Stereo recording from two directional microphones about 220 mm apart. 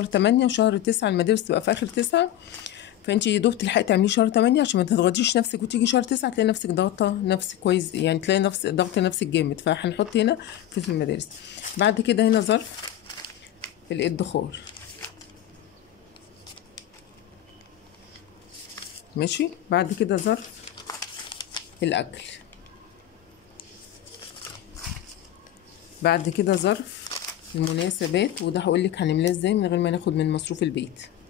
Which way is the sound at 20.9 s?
20° left (ahead or behind).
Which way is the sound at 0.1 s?
50° left (ahead or behind).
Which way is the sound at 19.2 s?
50° left (ahead or behind).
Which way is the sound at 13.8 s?
55° left (ahead or behind).